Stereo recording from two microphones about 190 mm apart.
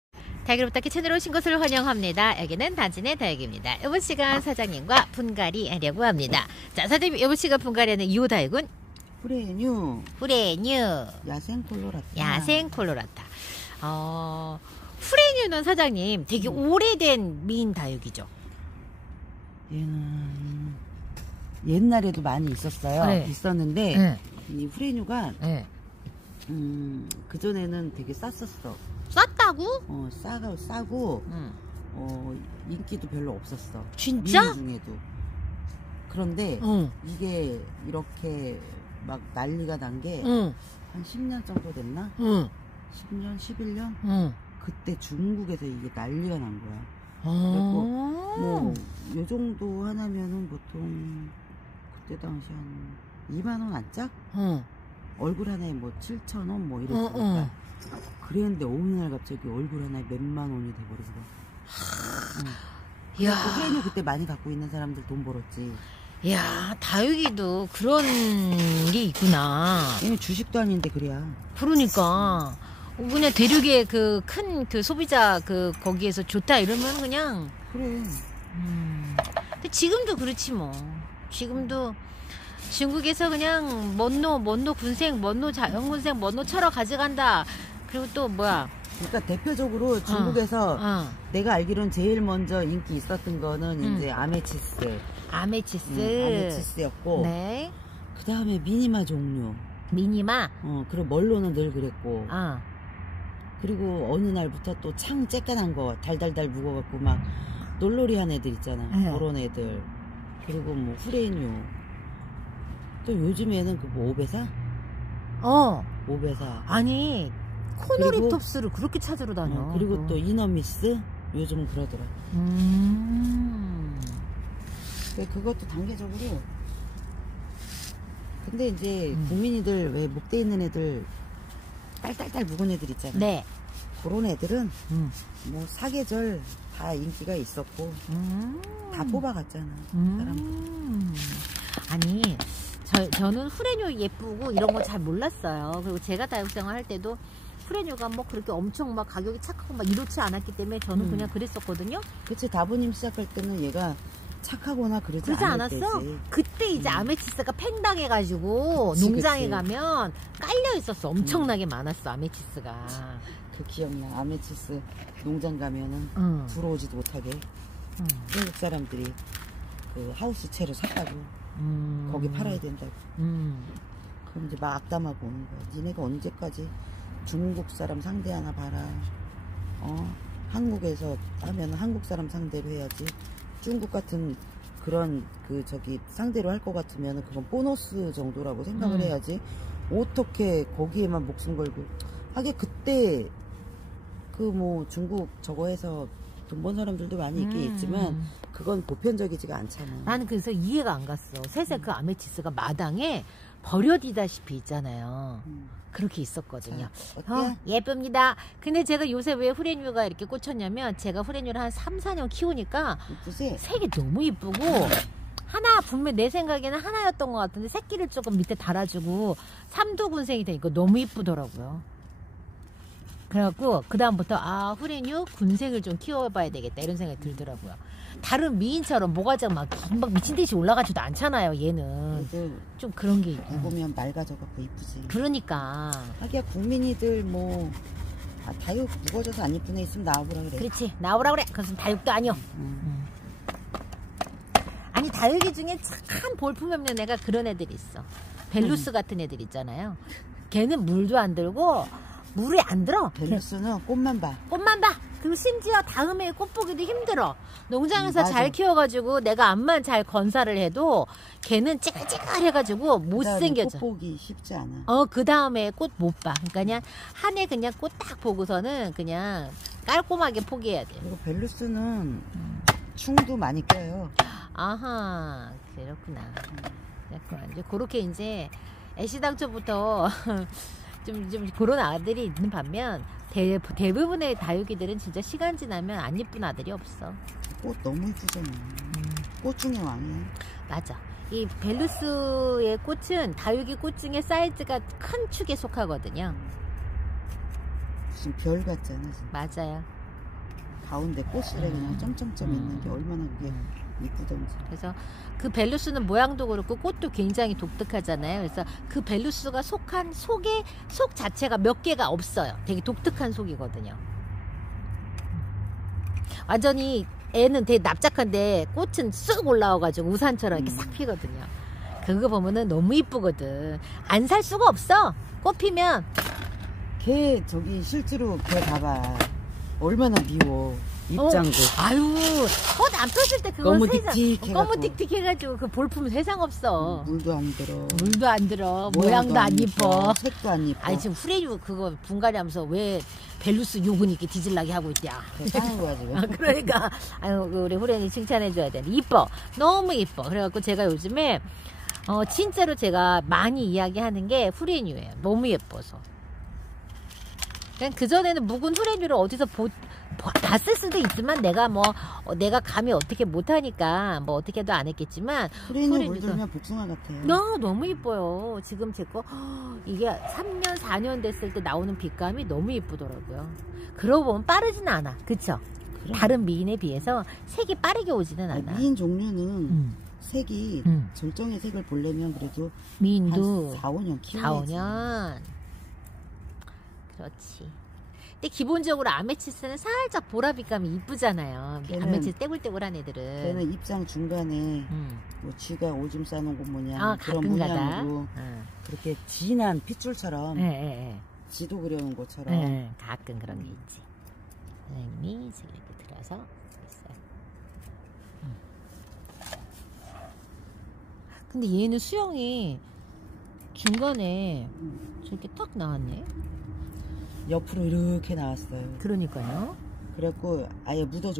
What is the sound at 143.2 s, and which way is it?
Speech, 5° right (ahead or behind).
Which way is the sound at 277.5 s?
5° right (ahead or behind).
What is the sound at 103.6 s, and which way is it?
Speech, 30° left (ahead or behind).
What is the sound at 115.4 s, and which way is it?
A woman's voice, 15° right (ahead or behind).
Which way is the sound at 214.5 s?
20° right (ahead or behind).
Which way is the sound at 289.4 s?
20° left (ahead or behind).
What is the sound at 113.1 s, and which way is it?
Speech, 30° left (ahead or behind).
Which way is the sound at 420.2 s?
35° left (ahead or behind).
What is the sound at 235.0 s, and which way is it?
A woman's voice, 5° right (ahead or behind).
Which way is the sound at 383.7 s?
25° left (ahead or behind).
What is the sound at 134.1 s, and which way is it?
Speech, 15° right (ahead or behind).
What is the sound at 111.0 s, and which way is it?
Speech, 30° left (ahead or behind).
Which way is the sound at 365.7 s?
25° left (ahead or behind).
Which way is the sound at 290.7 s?
5° right (ahead or behind).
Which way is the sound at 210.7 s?
Centre (ahead or behind).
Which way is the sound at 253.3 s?
20° left (ahead or behind).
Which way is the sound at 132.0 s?
Centre (ahead or behind).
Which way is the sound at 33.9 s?
5° left (ahead or behind).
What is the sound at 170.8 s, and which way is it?
Speech, 55° right (ahead or behind).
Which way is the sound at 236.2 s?
30° left (ahead or behind).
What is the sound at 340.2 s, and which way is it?
Chop, 25° left (ahead or behind).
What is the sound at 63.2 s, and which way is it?
Speech, 5° left (ahead or behind).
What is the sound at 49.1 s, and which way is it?
Speech, 15° left (ahead or behind).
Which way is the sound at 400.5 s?
10° right (ahead or behind).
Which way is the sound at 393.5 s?
20° left (ahead or behind).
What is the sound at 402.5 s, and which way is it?
A woman's voice, 10° right (ahead or behind).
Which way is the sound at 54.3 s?
5° right (ahead or behind).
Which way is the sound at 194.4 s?
20° right (ahead or behind).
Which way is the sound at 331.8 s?
5° right (ahead or behind).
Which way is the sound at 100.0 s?
10° right (ahead or behind).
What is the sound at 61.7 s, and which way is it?
Snoring, centre (ahead or behind).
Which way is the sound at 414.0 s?
30° right (ahead or behind).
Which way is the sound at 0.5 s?
Centre (ahead or behind).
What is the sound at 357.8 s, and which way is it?
Speech, centre (ahead or behind).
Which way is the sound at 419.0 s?
15° right (ahead or behind).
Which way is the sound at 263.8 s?
25° left (ahead or behind).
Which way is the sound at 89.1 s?
20° left (ahead or behind).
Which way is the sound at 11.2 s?
15° left (ahead or behind).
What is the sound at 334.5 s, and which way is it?
Speech, centre (ahead or behind).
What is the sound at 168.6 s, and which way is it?
Speech, 35° right (ahead or behind).